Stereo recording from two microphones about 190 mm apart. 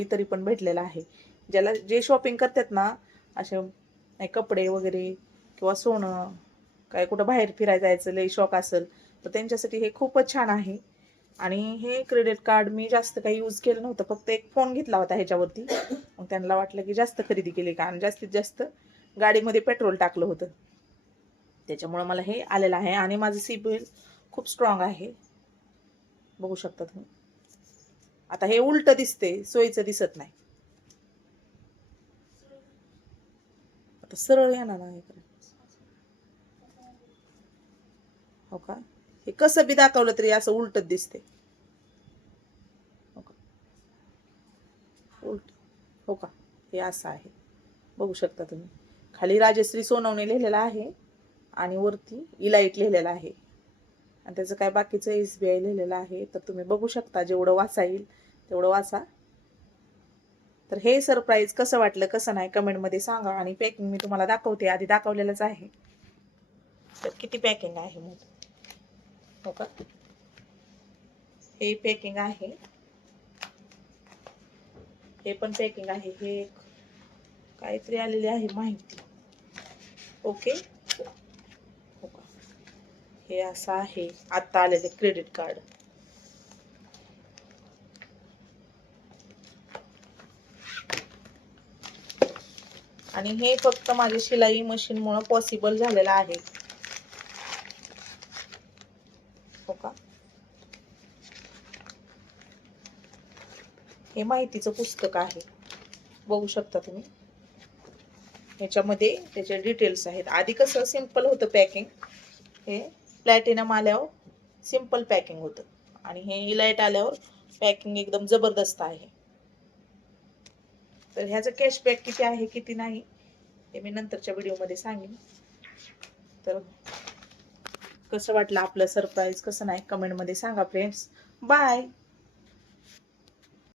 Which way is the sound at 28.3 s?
20° right (ahead or behind).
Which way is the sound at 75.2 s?
20° right (ahead or behind).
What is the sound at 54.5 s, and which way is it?
Speech, 20° right (ahead or behind).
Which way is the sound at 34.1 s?
25° right (ahead or behind).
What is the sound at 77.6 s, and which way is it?
A woman's voice, 15° right (ahead or behind).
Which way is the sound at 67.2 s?
30° right (ahead or behind).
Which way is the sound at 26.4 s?
20° right (ahead or behind).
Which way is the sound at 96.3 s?
5° left (ahead or behind).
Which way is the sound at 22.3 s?
15° right (ahead or behind).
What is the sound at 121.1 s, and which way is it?
A woman's voice, 20° right (ahead or behind).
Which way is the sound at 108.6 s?
20° right (ahead or behind).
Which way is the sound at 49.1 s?
25° right (ahead or behind).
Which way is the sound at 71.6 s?
15° right (ahead or behind).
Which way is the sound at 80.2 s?
10° right (ahead or behind).